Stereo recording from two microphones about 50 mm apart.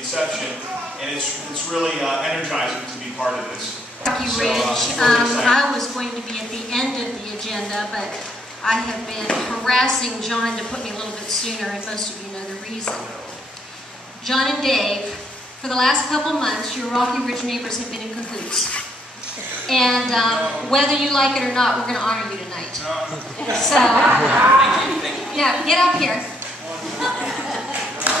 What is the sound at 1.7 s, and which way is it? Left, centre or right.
A woman's voice, centre.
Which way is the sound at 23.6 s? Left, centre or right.
Centre.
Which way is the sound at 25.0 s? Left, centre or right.
Centre.